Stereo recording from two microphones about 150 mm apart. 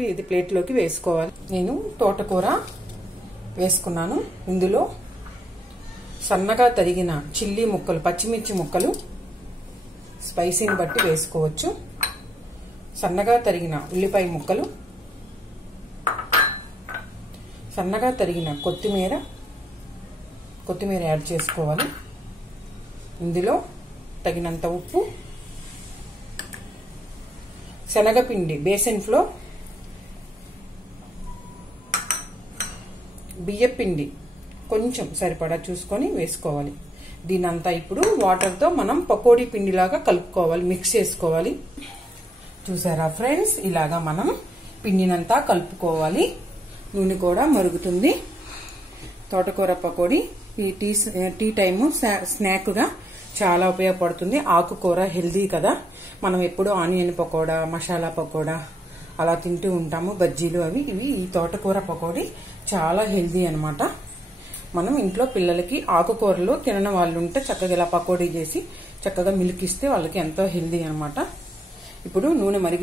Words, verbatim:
ఇది ప్లేట్లోకి వేసుకోవాలి. నేను తోటకూర వేసుకున్నాను. ఇందులో సన్నగా తరిగిన చిల్లీ ముక్కలు, పచ్చిమిర్చి ముక్కలు స్పైసీని బట్టి వేసుకోవచ్చు. సన్నగా తరిగిన ఉల్లిపాయ ముక్కలు, సన్నగా తరిగిన కొత్తిమీర కొత్తిమీర యాడ్ చేసుకోవాలి. ఇందులో తగినంత ఉప్పు, శనగపిండి, బేసన్ ఫ్లోర్, బియ్యపిండి కొంచెం సరిపడా చూసుకొని వేసుకోవాలి. దీనంతా ఇప్పుడు వాటర్తో మనం పకోడీ పిండిలాగా కలుపుకోవాలి, మిక్స్ చేసుకోవాలి. చూసారా ఫ్రెండ్స్, ఇలాగా మనం పిండినంతా కలుపుకోవాలి. నూనె కూడా మరుగుతుంది. తోటకూర పకోడీ ఈ టీ టీ టైము స్నాక్గా చాలా ఉపయోగపడుతుంది. ఆకుకూర హెల్దీ కదా. మనం ఎప్పుడూ ఆనియన్ పకోడా, మసాలా పకోడా అలా తింటూ ఉంటాము, బజ్జీలు అవి. ఇవి ఈ తోటకూర పకోడీ చాలా హెల్దీ అనమాట. మనం ఇంట్లో పిల్లలకి ఆకుకూరలు తినని వాళ్ళు ఉంటే చక్కగా ఇలా పకోడీ చేసి చక్కగా మిల్క్ ఇస్తే వాళ్ళకి ఎంతో హెల్దీ అనమాట. ఇప్పుడు నూనె మరిగి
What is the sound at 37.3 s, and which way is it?
A woman's voice, 15° right (ahead or behind).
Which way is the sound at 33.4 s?
5° right (ahead or behind).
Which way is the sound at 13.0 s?
Centre (ahead or behind).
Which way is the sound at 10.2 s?
20° right (ahead or behind).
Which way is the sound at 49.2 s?
20° right (ahead or behind).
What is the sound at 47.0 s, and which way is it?
Speech, 20° right (ahead or behind).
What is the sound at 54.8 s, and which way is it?
A woman's voice, 10° right (ahead or behind).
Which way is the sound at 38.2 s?
5° right (ahead or behind).